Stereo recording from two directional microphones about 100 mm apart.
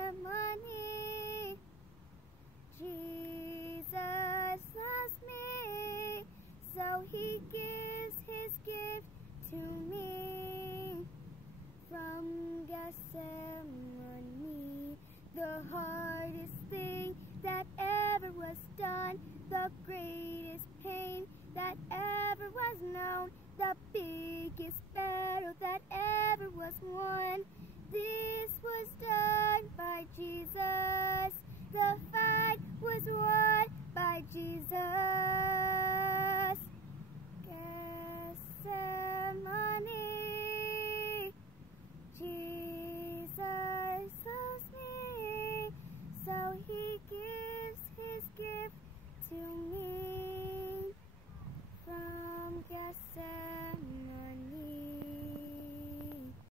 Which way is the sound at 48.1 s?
25° left (ahead or behind).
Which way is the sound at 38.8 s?
25° left (ahead or behind).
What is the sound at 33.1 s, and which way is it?
Female singing, 25° left (ahead or behind).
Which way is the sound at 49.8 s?
20° left (ahead or behind).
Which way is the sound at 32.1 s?
25° left (ahead or behind).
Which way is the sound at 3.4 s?
25° left (ahead or behind).